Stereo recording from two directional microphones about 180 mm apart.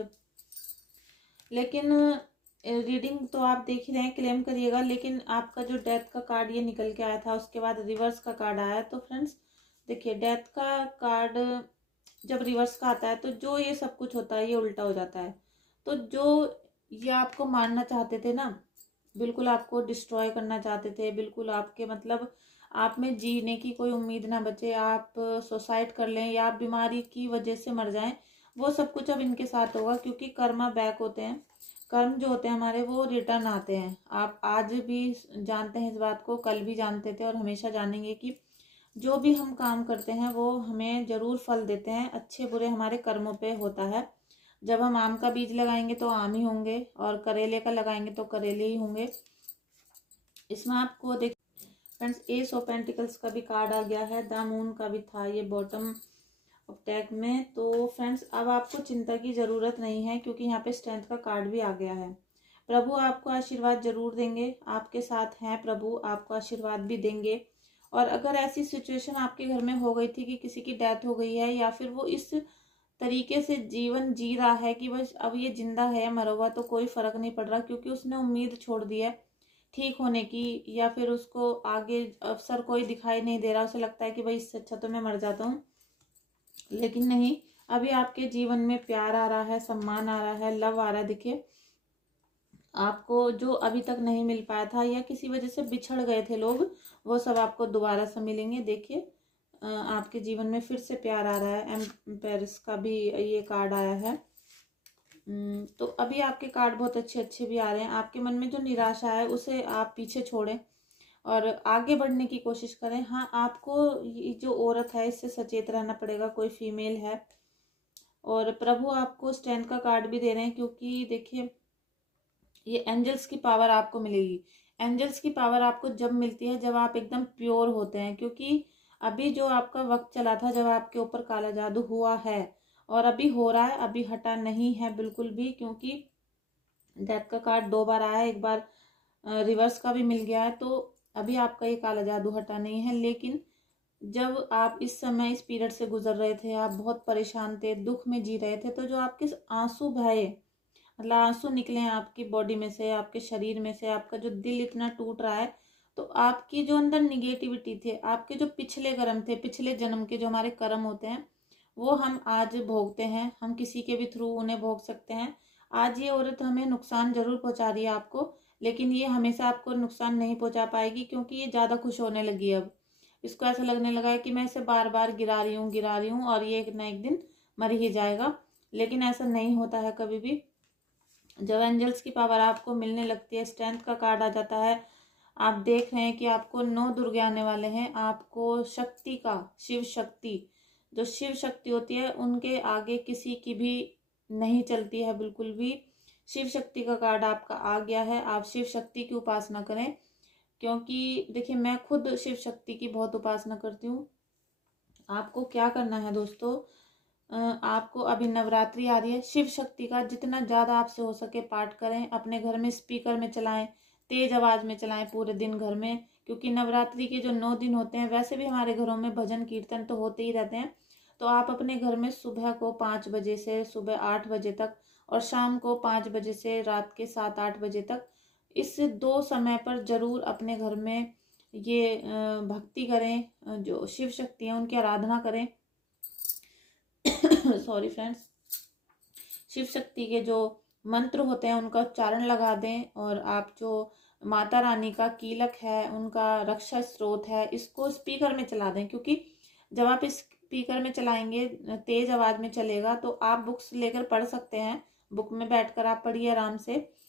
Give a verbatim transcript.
लेकिन रीडिंग तो आप देख ही रहे हैं, क्लेम करिएगा। लेकिन आपका जो डेथ का कार्ड ये निकल के आया था, उसके बाद रिवर्स का कार्ड आया। तो फ्रेंड्स देखिए, डेथ का कार्ड जब रिवर्स का आता है तो जो ये सब कुछ होता है ये उल्टा हो जाता है। तो जो ये आपको मारना चाहते थे ना, बिल्कुल आपको डिस्ट्रॉय करना चाहते थे, बिल्कुल आपके मतलब आप में जीने की कोई उम्मीद ना बचे, आप सुसाइड कर लें या आप बीमारी की वजह से मर जाएं, वो सब कुछ अब इनके साथ होगा। क्योंकि कर्मा बैक होते हैं, कर्म जो होते हैं हमारे वो रिटर्न आते हैं। आप आज भी जानते हैं इस बात को, कल भी जानते थे और हमेशा जानेंगे कि जो भी हम काम करते हैं वो हमें ज़रूर फल देते हैं। अच्छे बुरे हमारे कर्मों पे होता है। जब हम आम का बीज लगाएंगे तो आम ही होंगे, और करेले का लगाएंगे तो करेले ही होंगे। इसमें आपको देख फ्रेंड्स, एस ऑफ पेंटिकल्स का भी कार्ड आ गया है, द मून का भी था ये बॉटम ऑफ डेक में। तो फ्रेंड्स अब आपको चिंता की ज़रूरत नहीं है, क्योंकि यहाँ पे स्ट्रेंथ का कार्ड भी आ गया है। प्रभु आपको आशीर्वाद जरूर देंगे, आपके साथ हैं प्रभु, आपको आशीर्वाद भी देंगे। और अगर ऐसी सिचुएशन आपके घर में हो गई थी कि किसी की डेथ हो गई है, या फिर वो इस तरीके से जीवन जी रहा है कि बस अब ये जिंदा है या मरा हुआ तो कोई फ़र्क नहीं पड़ रहा, क्योंकि उसने उम्मीद छोड़ दी है ठीक होने की, या फिर उसको आगे अवसर कोई दिखाई नहीं दे रहा, उसे लगता है कि भाई इससे अच्छा तो मैं मर जाता हूँ। लेकिन नहीं, अभी आपके जीवन में प्यार आ रहा है, सम्मान आ रहा है, लव आ रहा है। देखिए, आपको जो अभी तक नहीं मिल पाया था या किसी वजह से बिछड़ गए थे लोग, वो सब आपको दोबारा से मिलेंगे। देखिए, आपके जीवन में फिर से प्यार आ रहा है। एम्पेरेस का भी ये कार्ड आया है। तो अभी आपके कार्ड बहुत अच्छे अच्छे भी आ रहे हैं। आपके मन में जो निराशा है उसे आप पीछे छोड़ें और आगे बढ़ने की कोशिश करें। हाँ, आपको ये जो औरत है इससे सचेत रहना पड़ेगा, कोई फीमेल है। और प्रभु आपको स्ट्रेंथ का कार्ड भी दे रहे हैं, क्योंकि देखिए ये एंजल्स की पावर आपको मिलेगी। एंजल्स की पावर आपको जब मिलती है जब आप एकदम प्योर होते हैं, क्योंकि अभी जो आपका वक्त चला था जब आपके ऊपर काला जादू हुआ है और अभी हो रहा है, अभी हटा नहीं है बिल्कुल भी। क्योंकि डेथ का कार्ड दो बार आया है, एक बार रिवर्स का भी मिल गया है। तो अभी आपका ये काला जादू हटा नहीं है। लेकिन जब आप इस समय इस पीरियड से गुजर रहे थे, आप बहुत परेशान थे, दुख में जी रहे थे, तो जो आपके आंसू बहे, मतलब आंसू निकले हैं आपकी बॉडी में से, आपके शरीर में से, आपका जो दिल इतना टूट रहा है, तो आपकी जो अंदर निगेटिविटी थे, आपके जो पिछले कर्म थे, पिछले जन्म के जो हमारे कर्म होते हैं, वो हम आज भोगते हैं। हम किसी के भी थ्रू उन्हें भोग सकते हैं। आज ये औरत हमें नुकसान जरूर पहुंचा रही है आपको, लेकिन ये हमेशा आपको नुकसान नहीं पहुंचा पाएगी, क्योंकि ये ज़्यादा खुश होने लगी है। अब इसको ऐसा लगने लगा है कि मैं इसे बार बार गिरा रही हूँ गिरा रही हूँ और ये एक ना एक दिन मर ही जाएगा। लेकिन ऐसा नहीं होता है कभी भी। जब एंजल्स की पावर आपको मिलने लगती है, स्ट्रेंथ का कार्ड आ जाता है, आप देख रहे हैं कि आपको नौ दुर्गे आने वाले हैं। आपको शक्ति का, शिव शक्ति, जो शिव शक्ति होती है उनके आगे किसी की भी नहीं चलती है बिल्कुल भी। शिव शक्ति का कार्ड आपका आ गया है। आप शिव शक्ति की उपासना करें, क्योंकि देखिए मैं खुद शिव शक्ति की बहुत उपासना करती हूँ। आपको क्या करना है दोस्तों, आपको अभी नवरात्रि आ रही है, शिव शक्ति का जितना ज़्यादा आपसे हो सके पाठ करें। अपने घर में स्पीकर में चलाएं, तेज आवाज़ में चलाएं पूरे दिन घर में, क्योंकि नवरात्रि के जो नौ दिन होते हैं, वैसे भी हमारे घरों में भजन कीर्तन तो होते ही रहते हैं। तो आप अपने घर में सुबह को पाँच बजे से सुबह आठ बजे तक और शाम को पाँच बजे से रात के सात आठ बजे तक, इस दो समय पर ज़रूर अपने घर में ये भक्ति करें, जो शिव शक्ति हैं उनकी आराधना करें। सॉरी फ्रेंड्स, शिव शक्ति के जो मंत्र होते हैं उनका उच्चारण लगा दें, और आप जो माता रानी का कीलक है, उनका रक्षा स्रोत है, इसको स्पीकर में चला दें। क्योंकि जब आप इस स्पीकर में चलाएंगे, तेज आवाज़ में चलेगा, तो आप बुक्स लेकर पढ़ सकते हैं। बुक में बैठकर आप पढ़िए आराम से,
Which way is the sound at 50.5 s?
35° left (ahead or behind).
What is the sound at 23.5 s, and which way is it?
Speech, 35° left (ahead or behind).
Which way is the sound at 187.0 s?
35° left (ahead or behind).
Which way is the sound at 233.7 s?
35° left (ahead or behind).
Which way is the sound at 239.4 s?
35° left (ahead or behind).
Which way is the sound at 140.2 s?
35° left (ahead or behind).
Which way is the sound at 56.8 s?
35° left (ahead or behind).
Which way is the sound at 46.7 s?
35° left (ahead or behind).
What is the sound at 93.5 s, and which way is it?
Speech, 30° left (ahead or behind).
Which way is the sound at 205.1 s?
35° left (ahead or behind).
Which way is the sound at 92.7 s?
30° left (ahead or behind).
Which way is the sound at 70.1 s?
35° left (ahead or behind).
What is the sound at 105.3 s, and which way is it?
Speech, 30° left (ahead or behind).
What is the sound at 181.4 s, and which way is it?
Speech, 35° left (ahead or behind).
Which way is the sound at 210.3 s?
35° left (ahead or behind).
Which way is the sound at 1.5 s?
35° left (ahead or behind).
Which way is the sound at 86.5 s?
35° left (ahead or behind).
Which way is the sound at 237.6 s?
35° left (ahead or behind).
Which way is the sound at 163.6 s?
35° left (ahead or behind).